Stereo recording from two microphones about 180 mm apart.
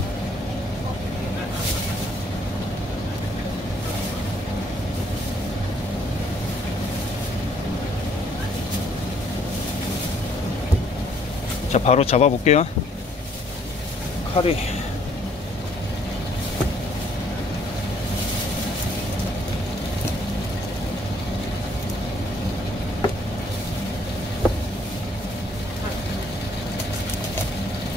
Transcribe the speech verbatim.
자, 바로 잡아 볼게요. 칼이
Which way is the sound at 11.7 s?
40° left (ahead or behind).